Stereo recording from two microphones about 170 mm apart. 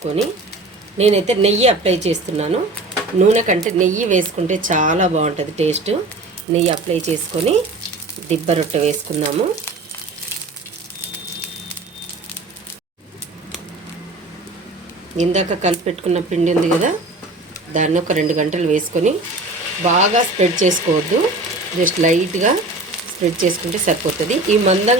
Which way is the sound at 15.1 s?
40° right (ahead or behind).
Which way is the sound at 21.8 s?
50° right (ahead or behind).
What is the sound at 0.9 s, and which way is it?
Speech, 40° right (ahead or behind).